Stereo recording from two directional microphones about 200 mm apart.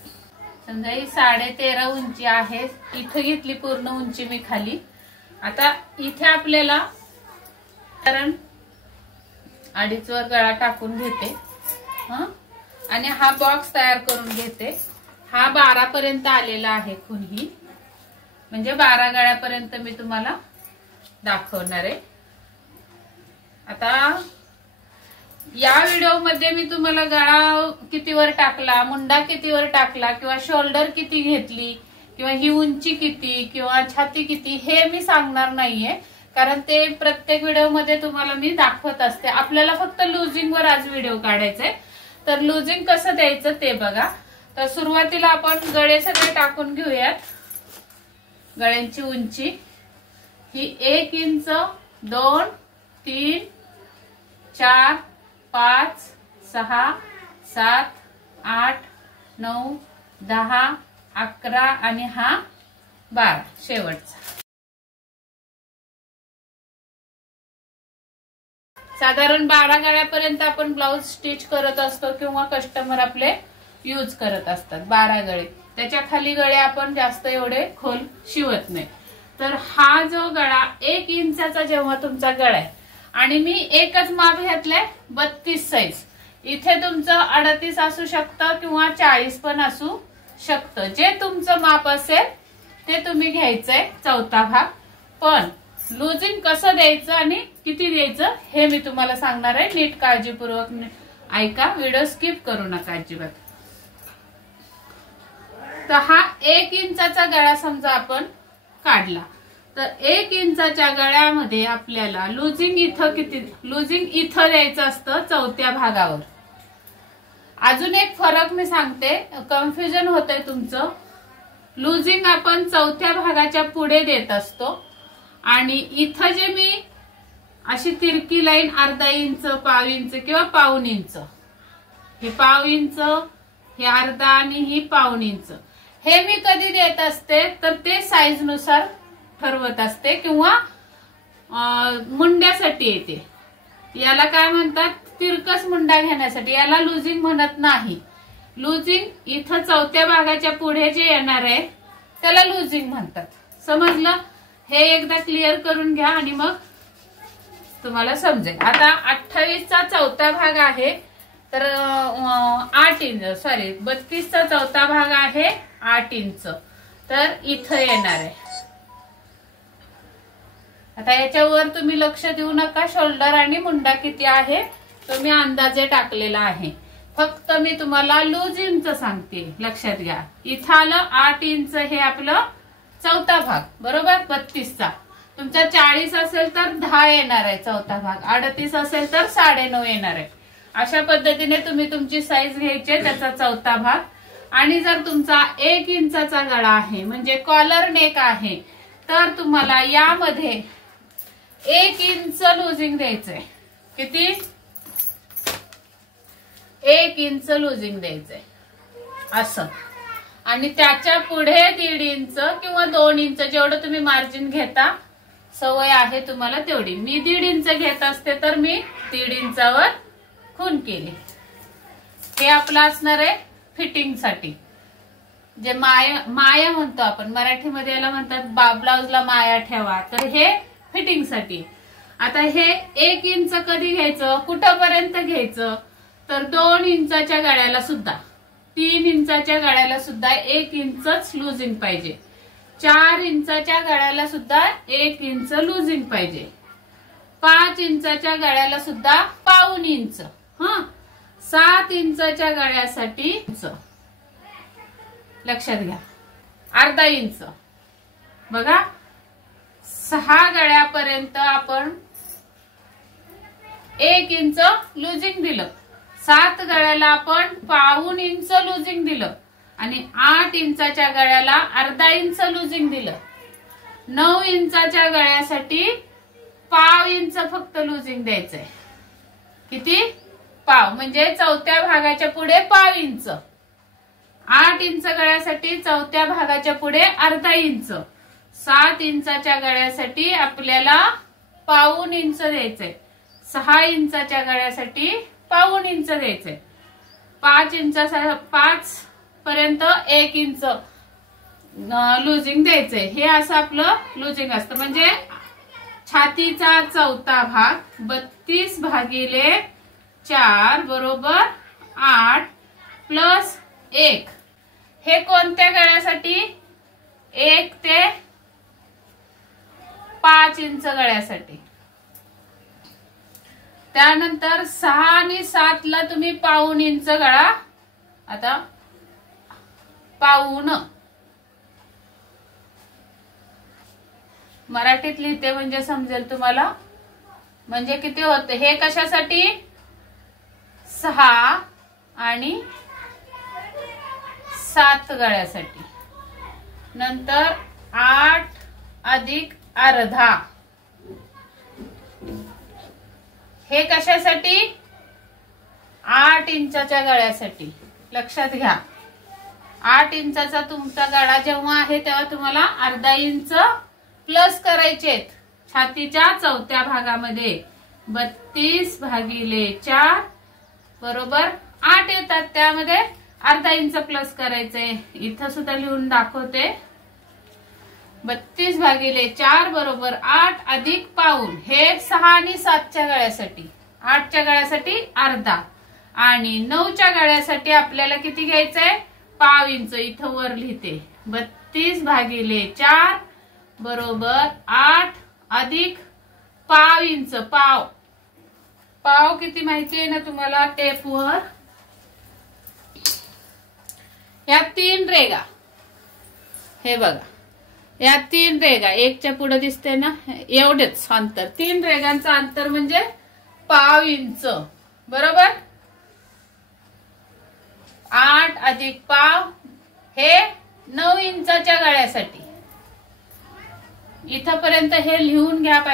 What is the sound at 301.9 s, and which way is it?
A woman's voice, 20° left (ahead or behind).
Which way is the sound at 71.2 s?
20° left (ahead or behind).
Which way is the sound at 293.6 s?
15° left (ahead or behind).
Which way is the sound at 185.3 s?
15° left (ahead or behind).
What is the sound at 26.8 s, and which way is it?
A woman's voice, 15° left (ahead or behind).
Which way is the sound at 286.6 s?
15° left (ahead or behind).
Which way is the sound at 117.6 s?
15° left (ahead or behind).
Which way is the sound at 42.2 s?
20° left (ahead or behind).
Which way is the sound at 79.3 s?
15° left (ahead or behind).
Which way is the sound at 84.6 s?
15° left (ahead or behind).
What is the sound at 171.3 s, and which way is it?
A woman's voice, 25° left (ahead or behind).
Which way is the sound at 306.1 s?
15° left (ahead or behind).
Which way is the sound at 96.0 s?
20° left (ahead or behind).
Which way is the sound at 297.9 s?
15° left (ahead or behind).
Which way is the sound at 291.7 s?
20° left (ahead or behind).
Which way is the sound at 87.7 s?
15° left (ahead or behind).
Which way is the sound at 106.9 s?
20° left (ahead or behind).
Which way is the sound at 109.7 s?
15° left (ahead or behind).